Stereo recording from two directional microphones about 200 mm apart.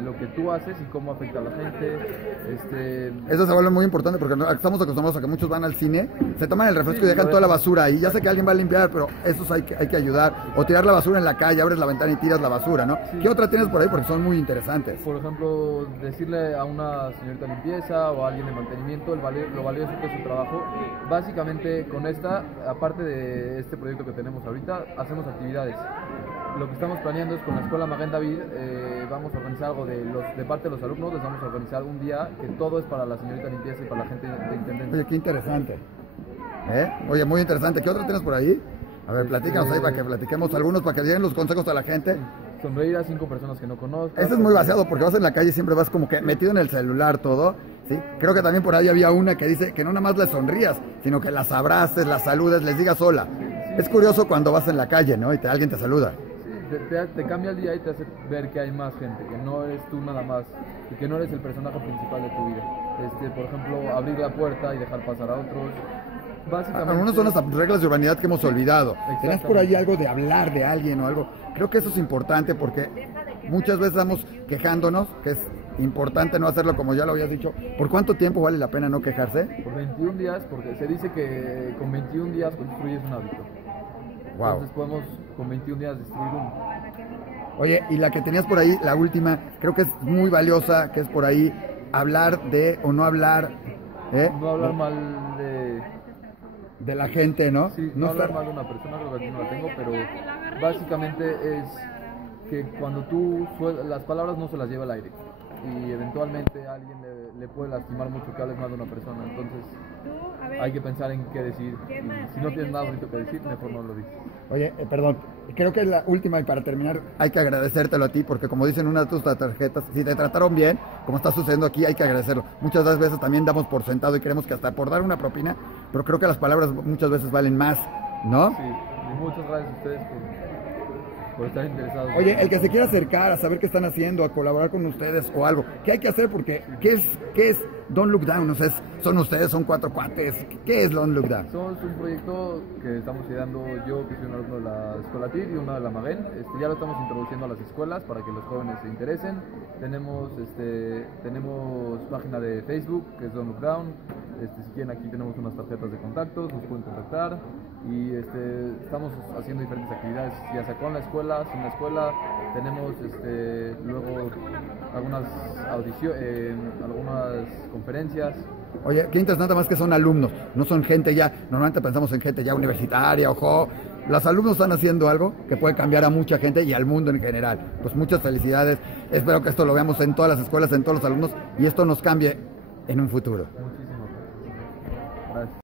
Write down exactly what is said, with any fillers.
lo que tú haces y cómo afecta a la gente. Este... Eso se vuelve muy importante porque estamos acostumbrados a que muchos van al cine, se toman el refresco sí, y dejan toda la basura ahí. Ya sé que alguien va a limpiar, pero esos hay que, hay que ayudar. O tirar la basura en la calle, abres la ventana y tiras la basura, ¿no? Sí. ¿Qué otra tienes por ahí? Porque son muy interesantes. Por ejemplo, decirle a una señorita de limpieza o a alguien de mantenimiento el vali lo valioso que es su trabajo. Básicamente con esta, aparte de este proyecto que tenemos ahorita, hacemos actividades. Lo que estamos planeando es con la Escuela Maguen David, eh, vamos a organizar algo de, los, de parte de los alumnos, les vamos a organizar un día que todo es para la señorita de limpieza y para la gente de intendencia. Oye, qué interesante. ¿Eh? Oye, muy interesante. ¿Qué otra tienes por ahí? A ver, platícanos eh, ahí para que platiquemos algunos, para que lleguen los consejos a la gente. Sonreír a cinco personas que no conozcas. Eso es muy vaciado porque vas en la calle y siempre vas como que metido en el celular todo, ¿sí? Creo que también por ahí había una que dice que no nada más les sonrías, sino que las abraces, las saludes, les digas hola. Sí, sí. Es curioso cuando vas en la calle, ¿no? Y te, alguien te saluda. Te, te, te cambia el día y te hace ver que hay más gente, que no eres tú nada más y que no eres el personaje principal de tu vida. Este, por ejemplo, abrir la puerta y dejar pasar a otros. Básicamente, algunas son las reglas de urbanidad que hemos olvidado. ¿Tenés por ahí algo de hablar de alguien o algo? Creo que eso es importante porque muchas veces estamos quejándonos, que es importante no hacerlo como ya lo habías dicho. ¿Por cuánto tiempo vale la pena no quejarse? Por veintiún días, porque se dice que con veintiún días construyes un hábito. Wow. Entonces podemos con veintiún días destruir uno. Oye, y la que tenías por ahí, la última, creo que es muy valiosa, que es por ahí hablar de o no hablar. ¿eh? No hablar mal de... de la gente, ¿no? Sí, no, no hablar estar... mal de una persona, creo que aquí no la tengo, pero básicamente es que cuando tú suel... las palabras no se las lleva al aire y eventualmente a alguien le, le puede lastimar mucho que hables mal de una persona, entonces hay que pensar en qué decir y si no tienes nada bonito que decir, mejor no lo dices. Oye, eh, perdón, creo que es la última y para terminar hay que agradecértelo a ti porque como dicen una de tus tarjetas, si te trataron bien, como está sucediendo aquí, hay que agradecerlo. Muchas veces también damos por sentado y creemos que hasta por dar una propina, pero creo que las palabras muchas veces valen más, ¿no? Sí, y muchas gracias a ustedes por, por estar interesados. Oye, el que se quiera acercar a saber qué están haciendo, a colaborar con ustedes o algo, ¿qué hay que hacer? Porque, ¿qué es, qué es Don't Look Down? O sea, ¿son ustedes, son cuatro cuates? ¿Qué es Don't Look Down? Somos un proyecto que estamos ideando yo, que soy un alumno de la Escuela T I R y una de la Maguen. Este, ya lo estamos introduciendo a las escuelas para que los jóvenes se interesen. Tenemos, este, tenemos página de Facebook, que es Don't Look Down. Este, si quieren, aquí tenemos unas tarjetas de contactos, nos pueden contactar. Y este, estamos haciendo diferentes actividades, ya sea con la escuela, sin la escuela. Tenemos este, luego algunas audiciones, eh, algunas conferencias. Oye, qué interesante más que son alumnos, no son gente ya, normalmente pensamos en gente ya universitaria, ojo. Los alumnos están haciendo algo que puede cambiar a mucha gente y al mundo en general. Pues muchas felicidades, espero que esto lo veamos en todas las escuelas, en todos los alumnos y esto nos cambie en un futuro. Muchísimas gracias.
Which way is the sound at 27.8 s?
Centre (ahead or behind).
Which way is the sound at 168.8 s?
25° left (ahead or behind).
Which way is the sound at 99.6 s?
50° left (ahead or behind).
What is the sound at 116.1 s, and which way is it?
Speech, 30° left (ahead or behind).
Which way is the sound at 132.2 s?
30° left (ahead or behind).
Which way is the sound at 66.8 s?
25° left (ahead or behind).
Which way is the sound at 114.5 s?
30° left (ahead or behind).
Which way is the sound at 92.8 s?
25° left (ahead or behind).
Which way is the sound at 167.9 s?
Centre (ahead or behind).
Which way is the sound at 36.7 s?
20° left (ahead or behind).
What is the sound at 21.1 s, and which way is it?
A man's voice, centre (ahead or behind).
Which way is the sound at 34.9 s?
20° left (ahead or behind).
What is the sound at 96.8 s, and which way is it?
A man's voice, 30° left (ahead or behind).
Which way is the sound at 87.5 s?
25° left (ahead or behind).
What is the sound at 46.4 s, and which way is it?
A man's voice, 20° left (ahead or behind).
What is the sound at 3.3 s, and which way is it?
A man's voice, 20° left (ahead or behind).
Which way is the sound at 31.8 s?
Centre (ahead or behind).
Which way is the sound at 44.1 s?
20° left (ahead or behind).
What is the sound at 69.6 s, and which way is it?
A man's voice, 30° left (ahead or behind).